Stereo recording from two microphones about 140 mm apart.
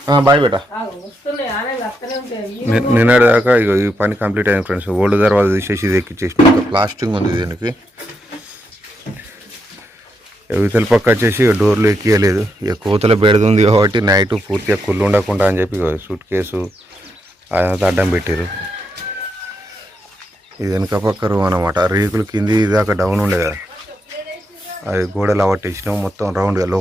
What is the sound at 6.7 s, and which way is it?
Speech, 30° right (ahead or behind).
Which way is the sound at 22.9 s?
15° right (ahead or behind).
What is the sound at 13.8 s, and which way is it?
Speech, 25° right (ahead or behind).